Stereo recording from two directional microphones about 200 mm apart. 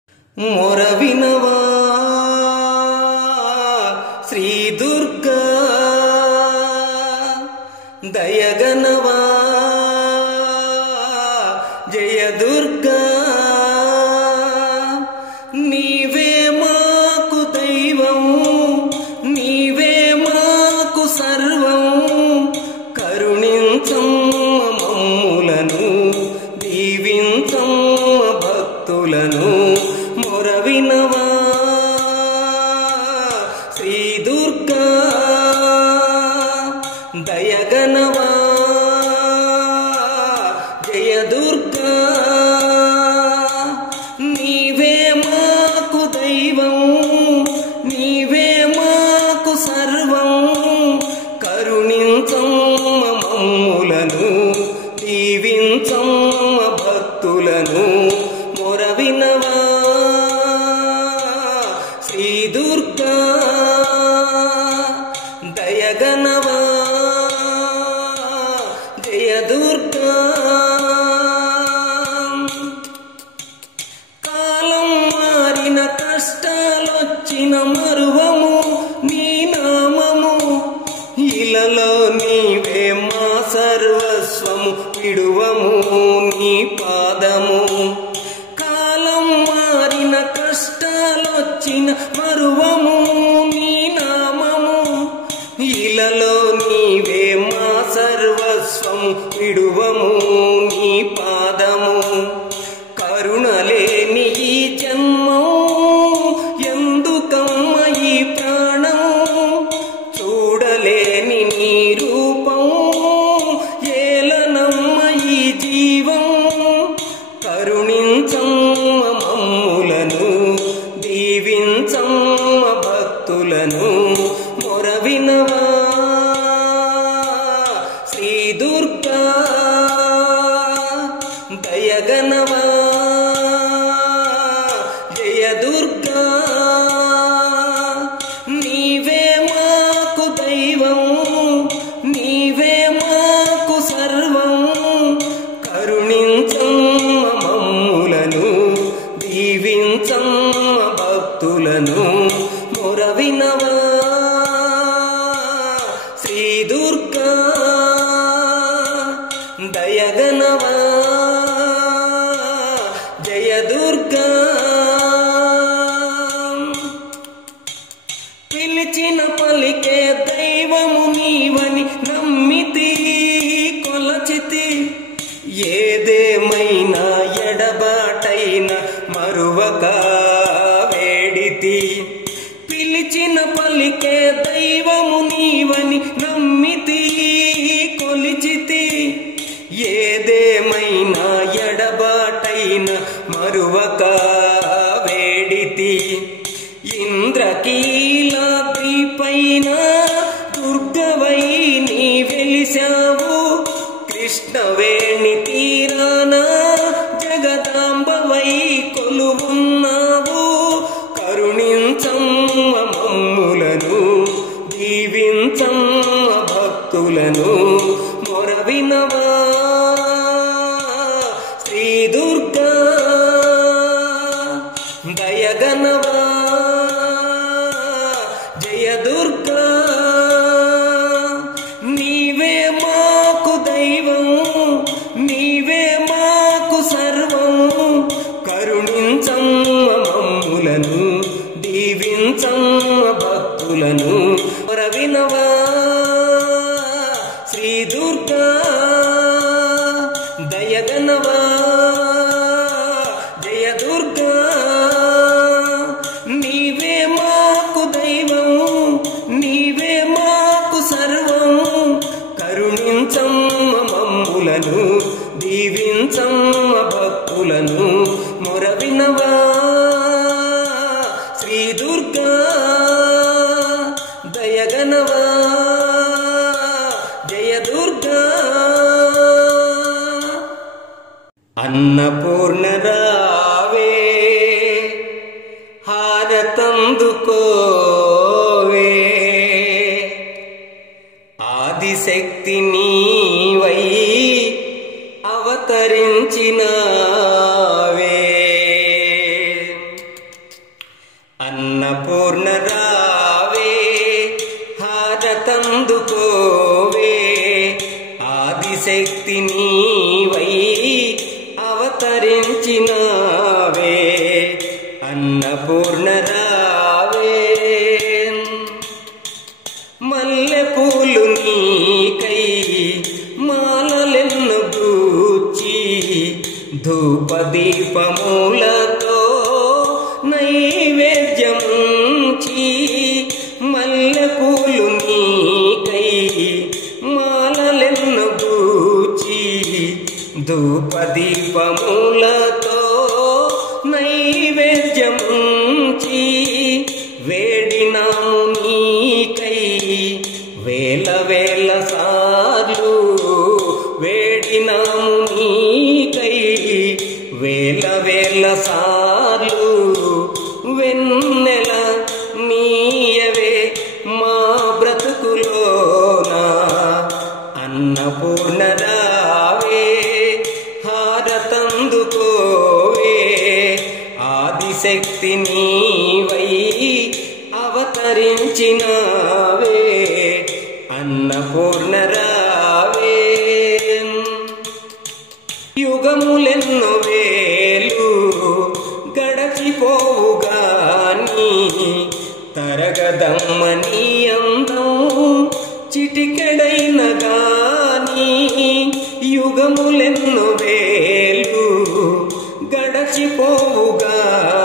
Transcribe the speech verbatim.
मोरविनवा श्री दुर्गा दयगनवा जय दुर्गा नीवे माकु दैवं नीवे माकु सर्वं करुणिंचम्म मम्मुలను దీవించమ్మ భక్తులను मोरविनवा श्री दुर्गा दयगनवा जय दुर्गा नीवे माकु दैवं नीवे माकु सर्वं करुणिंचम्म मम्मुలను దీవించమ్మ భక్తులను मोरविनवा श्री दुर्गा दयगनवा जय दुर्गा कालं मारिन कष्टालोच्चिन मरुवमु नी नाममु इలలో నీవే మా సర్వస్వము విడువము నీ పాదము కాలం మారిన కష్టాలొచ్చిన మరువము నీ నామము ఇలలో నీవే మా సర్వస్వము విడువము నీ పాదము కరుణలేని ఈ జన్మం ఎందుకమ్మ ఈ ప్రాణం చూడలేని నీ రూపం ఏలనమ్మ ఈ జీవం కరుణించమ్మ మమ్ములను దీవించమ్మ భక్తులను मोरविनवा श्री दुर्गा दयगनवा जय दुर्गा नीवे माकु दैवं नीवे माकु सर्वं करुणिंचम्म मम्मुలను దీవించమ్మ భక్తులను मोरविनवा श्री दुर्गा दयगनवा जय दुर्गा పిలిచిన పలికే దైవము నీవని నమ్మితి కొలచితి ఏదేమైనా ఎడబాటైనా మరువక వేడితి పిలిచిన పలికే దైవము నీవని నమ్మితి కొలిచితి ఏదేమైనా ఎడబాటైన మరువక వేడితి ఇంద్రకీలాద్రి పైన దుర్గవై నీ వెలిసావు కృష్ణవేణి తీరాన జగదాంబవై కొలువున్నావు కరుణించమ్మ మమ్ములను దీవించమ్మ భక్తులను మొరవినవా శ్రీ దుర్గా దయగనవా జయ దుర్గా నీవే మాకు దైవం నీవే మాకు సర్వం కరుణించమ్మ మమ్ములను దీవించమ్మ భక్తులను మొరవినవా శ్రీ దుర్గా దయగనవా జయ దుర్గా నీవే మాకు దైవం నీవే మాకు సర్వం కరుణించమ్మ మమ్ములను దీవించమ్మ భక్తులను మొరవినవా శ్రీ దుర్గా దయగనవా జయ దుర్గా అన్నపూర్ణ రావే హారతందుకోవే ఆదిశక్తి నీవై అవతరించినావే అన్నపూర్ణ రావే హారతందుకోవే ఆదిశక్తి నీవై అవతరించినావే అన్నపూర్ణ రావే మల్లె పూలు నీకై మాలలెన్ను గూర్చి ధూపదీపములతో నైవేద్యముంచి మల్లె పూలు నీకై మాలలెన్ను గూర్చి ధూపదీపములతో నైవేద్యముంచి వేడినాము నీకై వేల వేల సార్లు వేడినాము నీకై వేల వేల సార్లు వెన్నెల నీయవే మా బ్రతుకులోనా అన్నపూర్ణ రావే హారతందుకోవే ఆదిశక్తి నీవై అవతరించినావే అన్నపూర్ణ రావే యుగములెన్నో వేలు గడచిపోవుగాని తరగదమ్మ నీ అందం చిటికెడైన గాని యుగములెన్నో వేలు గడచిపోవుగా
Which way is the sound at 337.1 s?
35° left (ahead or behind).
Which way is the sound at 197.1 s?
40° left (ahead or behind).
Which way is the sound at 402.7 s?
35° left (ahead or behind).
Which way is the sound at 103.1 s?
40° left (ahead or behind).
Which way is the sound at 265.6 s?
40° left (ahead or behind).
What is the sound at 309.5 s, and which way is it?
Music, 40° left (ahead or behind).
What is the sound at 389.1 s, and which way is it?
Music, 35° left (ahead or behind).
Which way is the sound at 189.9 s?
45° left (ahead or behind).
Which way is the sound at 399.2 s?
35° left (ahead or behind).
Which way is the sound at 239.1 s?
35° left (ahead or behind).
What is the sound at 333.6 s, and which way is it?
Music, 35° left (ahead or behind).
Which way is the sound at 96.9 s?
45° left (ahead or behind).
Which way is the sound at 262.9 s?
40° left (ahead or behind).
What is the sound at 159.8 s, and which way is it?
Music, 40° left (ahead or behind).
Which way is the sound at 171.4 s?
45° left (ahead or behind).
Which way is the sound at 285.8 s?
35° left (ahead or behind).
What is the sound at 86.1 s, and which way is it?
Mantra, 40° left (ahead or behind).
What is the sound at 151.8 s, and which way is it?
Music, 35° left (ahead or behind).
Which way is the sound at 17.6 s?
45° left (ahead or behind).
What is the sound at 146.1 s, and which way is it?
Music, 35° left (ahead or behind).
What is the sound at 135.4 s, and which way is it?
Music, 40° left (ahead or behind).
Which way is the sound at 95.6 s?
40° left (ahead or behind).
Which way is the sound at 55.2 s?
40° left (ahead or behind).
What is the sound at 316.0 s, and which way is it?
Mantra, 40° left (ahead or behind).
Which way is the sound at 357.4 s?
35° left (ahead or behind).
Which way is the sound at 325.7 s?
35° left (ahead or behind).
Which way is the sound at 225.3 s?
45° left (ahead or behind).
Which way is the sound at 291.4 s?
35° left (ahead or behind).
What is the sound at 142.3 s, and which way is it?
Music, 40° left (ahead or behind).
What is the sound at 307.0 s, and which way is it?
Music, 35° left (ahead or behind).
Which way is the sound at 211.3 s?
45° left (ahead or behind).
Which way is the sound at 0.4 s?
40° left (ahead or behind).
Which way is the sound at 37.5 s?
45° left (ahead or behind).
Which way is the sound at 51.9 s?
40° left (ahead or behind).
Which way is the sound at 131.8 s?
40° left (ahead or behind).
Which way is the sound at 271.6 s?
45° left (ahead or behind).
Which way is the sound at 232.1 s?
45° left (ahead or behind).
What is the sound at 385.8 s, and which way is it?
Music, 35° left (ahead or behind).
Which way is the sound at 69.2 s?
40° left (ahead or behind).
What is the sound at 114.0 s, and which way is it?
Music, 40° left (ahead or behind).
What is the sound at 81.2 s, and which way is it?
Music, 40° left (ahead or behind).